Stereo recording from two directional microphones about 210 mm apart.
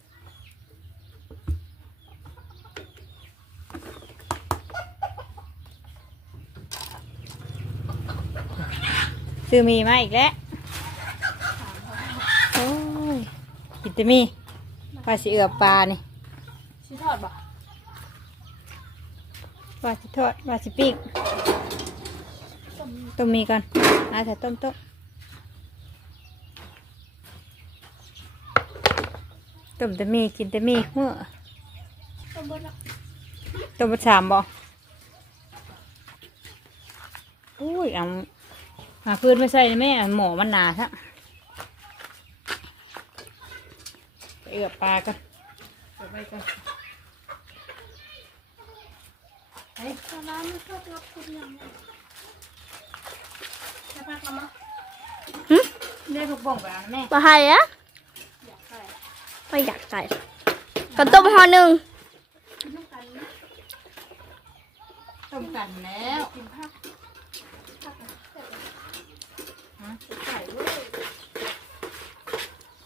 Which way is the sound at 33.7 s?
10° left (ahead or behind).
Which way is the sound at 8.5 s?
30° left (ahead or behind).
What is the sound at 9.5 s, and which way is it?
A woman's voice, 30° left (ahead or behind).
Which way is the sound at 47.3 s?
50° left (ahead or behind).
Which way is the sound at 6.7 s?
15° left (ahead or behind).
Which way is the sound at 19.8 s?
35° left (ahead or behind).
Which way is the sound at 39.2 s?
25° left (ahead or behind).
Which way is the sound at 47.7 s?
45° left (ahead or behind).